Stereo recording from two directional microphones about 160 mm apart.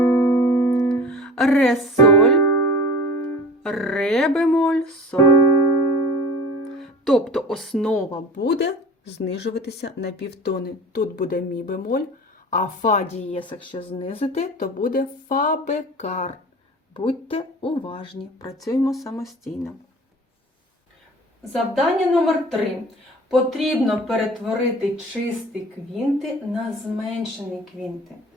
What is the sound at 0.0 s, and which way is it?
Keyboard, 20° left (ahead or behind).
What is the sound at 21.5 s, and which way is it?
Speech, centre (ahead or behind).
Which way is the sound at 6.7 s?
Centre (ahead or behind).